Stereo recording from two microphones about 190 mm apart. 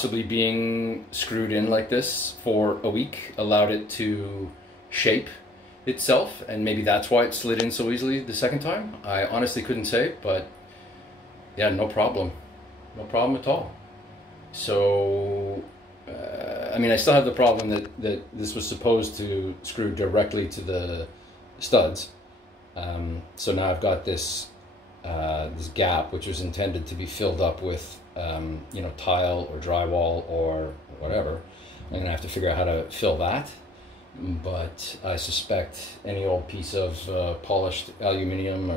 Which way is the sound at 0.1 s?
15° left (ahead or behind).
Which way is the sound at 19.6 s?
15° left (ahead or behind).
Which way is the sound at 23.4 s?
20° left (ahead or behind).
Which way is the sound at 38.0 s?
35° left (ahead or behind).